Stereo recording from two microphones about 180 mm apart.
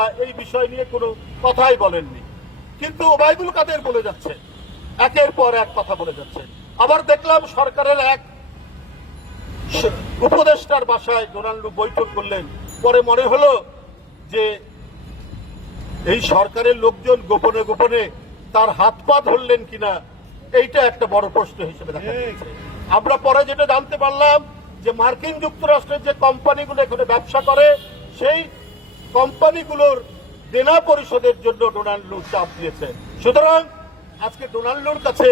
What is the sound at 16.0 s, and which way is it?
A man's voice, 35° left (ahead or behind).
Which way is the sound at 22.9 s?
35° left (ahead or behind).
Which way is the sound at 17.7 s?
35° left (ahead or behind).